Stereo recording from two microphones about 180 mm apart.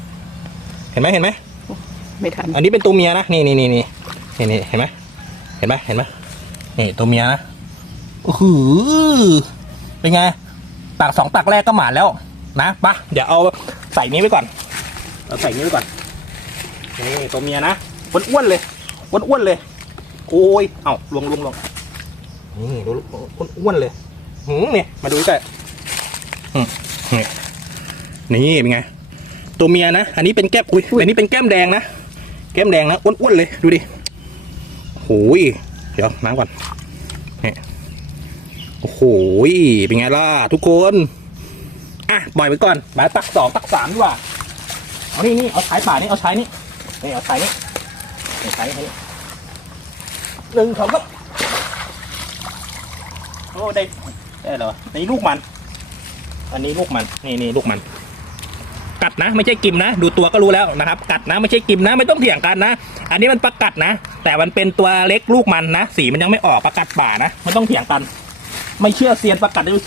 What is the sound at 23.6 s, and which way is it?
Speech, centre (ahead or behind).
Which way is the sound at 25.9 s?
50° left (ahead or behind).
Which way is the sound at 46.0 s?
25° right (ahead or behind).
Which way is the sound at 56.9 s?
35° right (ahead or behind).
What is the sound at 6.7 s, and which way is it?
Speech, 30° right (ahead or behind).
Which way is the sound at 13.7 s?
25° right (ahead or behind).